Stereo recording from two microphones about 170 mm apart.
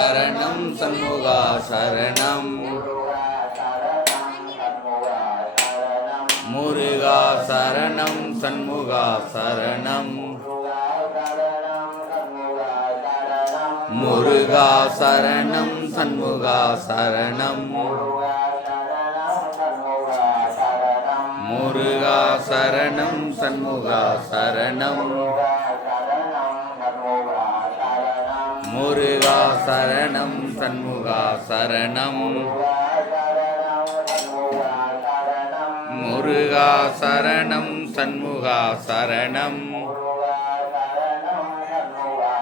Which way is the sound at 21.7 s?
5° left (ahead or behind).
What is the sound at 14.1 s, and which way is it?
Mantra, 20° left (ahead or behind).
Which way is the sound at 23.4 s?
25° right (ahead or behind).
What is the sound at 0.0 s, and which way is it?
Chant, 25° left (ahead or behind).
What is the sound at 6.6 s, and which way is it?
Mantra, 15° left (ahead or behind).